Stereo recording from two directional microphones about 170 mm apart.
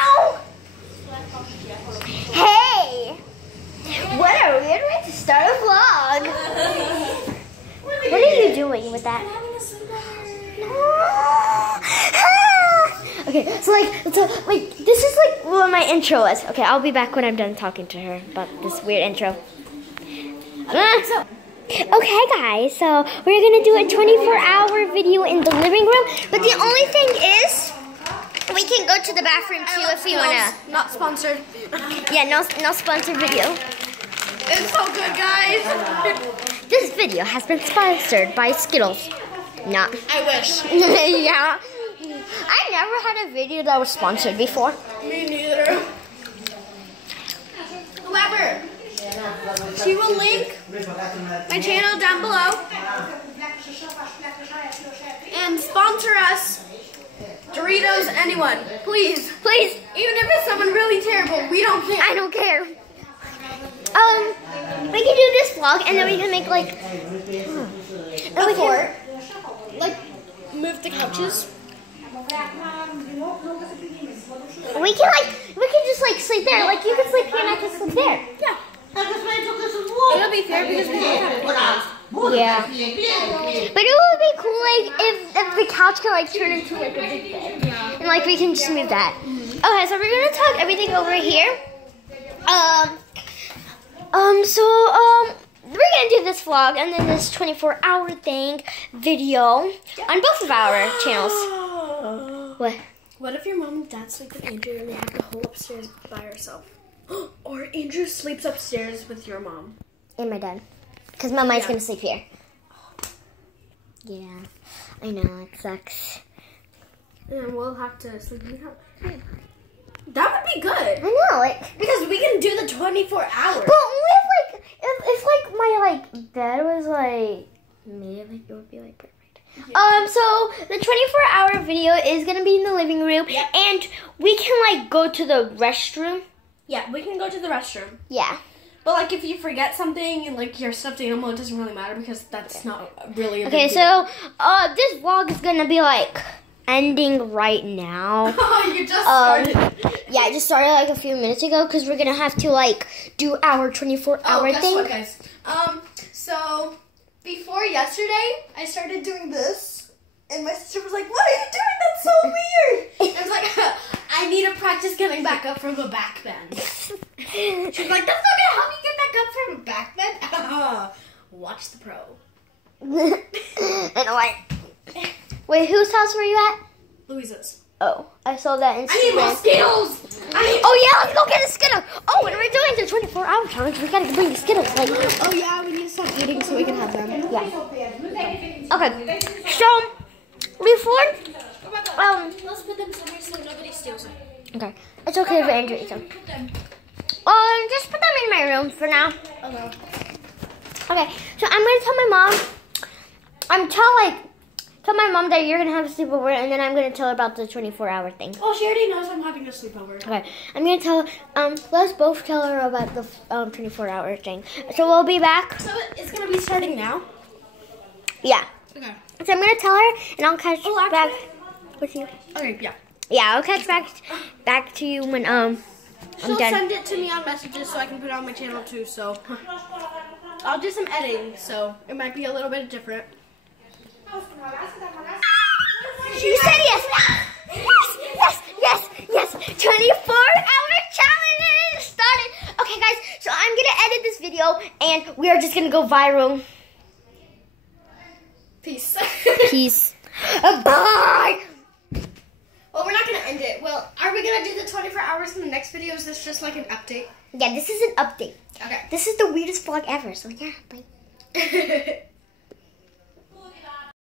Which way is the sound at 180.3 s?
5° right (ahead or behind).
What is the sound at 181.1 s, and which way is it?
Speech, 5° left (ahead or behind).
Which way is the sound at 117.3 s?
15° right (ahead or behind).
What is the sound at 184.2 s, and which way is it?
A woman's voice, 15° right (ahead or behind).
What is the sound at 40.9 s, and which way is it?
Music, 20° right (ahead or behind).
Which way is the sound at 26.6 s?
5° right (ahead or behind).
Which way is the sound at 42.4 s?
15° right (ahead or behind).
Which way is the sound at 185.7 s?
55° right (ahead or behind).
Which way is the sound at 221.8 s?
5° right (ahead or behind).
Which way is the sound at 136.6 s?
5° left (ahead or behind).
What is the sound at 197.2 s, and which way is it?
A woman's voice, 5° right (ahead or behind).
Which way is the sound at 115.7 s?
Centre (ahead or behind).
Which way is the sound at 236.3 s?
Centre (ahead or behind).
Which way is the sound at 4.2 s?
50° left (ahead or behind).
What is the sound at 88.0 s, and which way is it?
A woman's voice, 15° right (ahead or behind).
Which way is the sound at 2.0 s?
5° right (ahead or behind).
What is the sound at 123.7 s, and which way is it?
Giggle, 15° left (ahead or behind).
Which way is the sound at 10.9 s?
5° left (ahead or behind).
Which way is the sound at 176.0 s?
5° right (ahead or behind).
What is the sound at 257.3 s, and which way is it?
A woman's voice, 5° left (ahead or behind).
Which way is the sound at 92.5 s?
15° left (ahead or behind).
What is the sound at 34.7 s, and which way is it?
A woman's voice, 5° right (ahead or behind).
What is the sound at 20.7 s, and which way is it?
A woman's voice, 5° right (ahead or behind).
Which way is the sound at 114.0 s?
10° right (ahead or behind).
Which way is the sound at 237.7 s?
15° right (ahead or behind).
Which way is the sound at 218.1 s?
5° right (ahead or behind).